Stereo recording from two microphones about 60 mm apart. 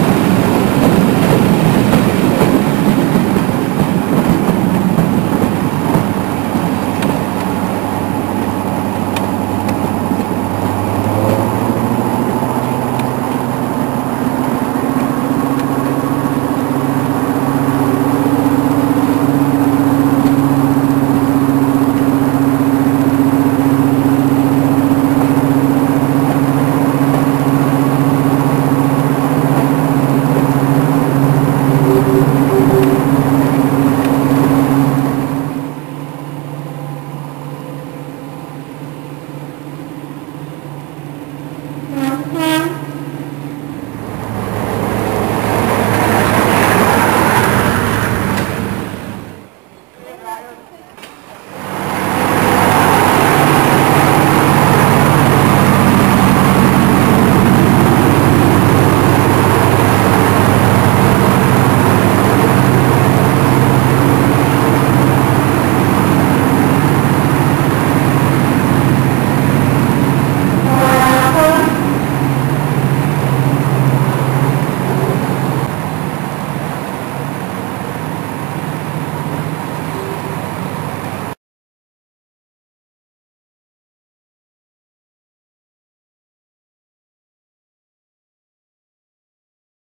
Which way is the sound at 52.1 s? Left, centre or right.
Right.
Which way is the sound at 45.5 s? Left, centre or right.
Right.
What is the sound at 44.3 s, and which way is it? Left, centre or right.
Vehicle, right.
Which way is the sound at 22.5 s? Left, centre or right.
Centre.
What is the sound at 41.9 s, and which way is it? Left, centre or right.
Train, right.